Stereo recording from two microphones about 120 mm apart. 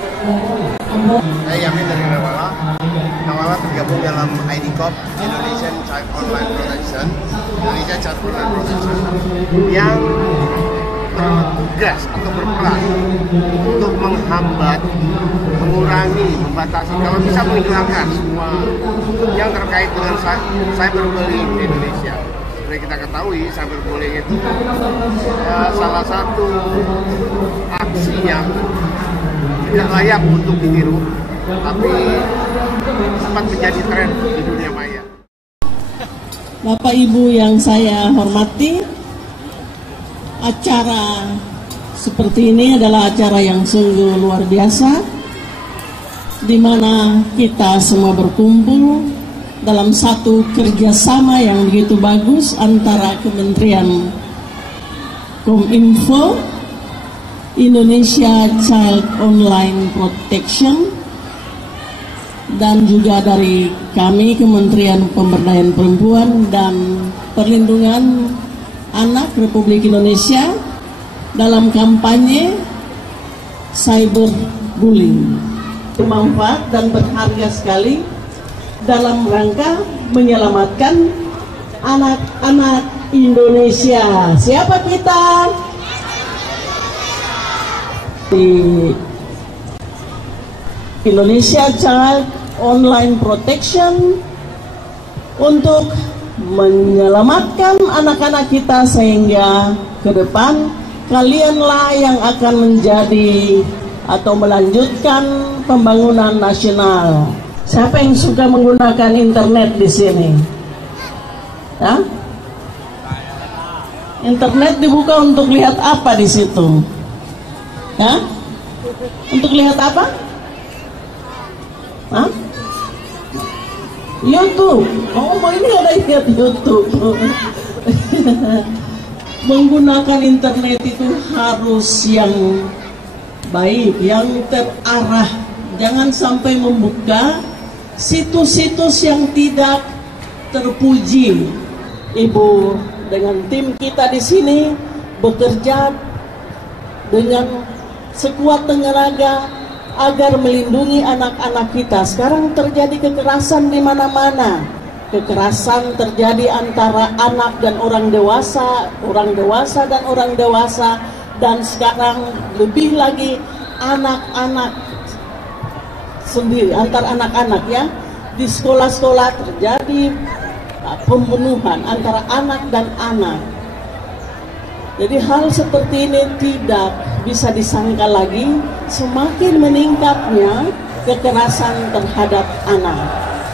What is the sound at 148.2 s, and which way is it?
A woman's voice, 60° left (ahead or behind).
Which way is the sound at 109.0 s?
45° left (ahead or behind).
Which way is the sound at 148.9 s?
55° left (ahead or behind).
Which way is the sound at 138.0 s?
65° right (ahead or behind).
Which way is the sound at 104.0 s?
35° left (ahead or behind).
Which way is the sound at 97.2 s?
30° left (ahead or behind).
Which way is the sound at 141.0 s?
65° right (ahead or behind).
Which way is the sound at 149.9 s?
60° left (ahead or behind).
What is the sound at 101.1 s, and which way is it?
A woman's voice, 35° left (ahead or behind).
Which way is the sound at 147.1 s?
50° left (ahead or behind).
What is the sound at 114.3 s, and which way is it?
Speech, centre (ahead or behind).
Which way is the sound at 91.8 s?
35° left (ahead or behind).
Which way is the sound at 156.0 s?
55° left (ahead or behind).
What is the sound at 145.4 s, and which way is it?
A woman's voice, 55° left (ahead or behind).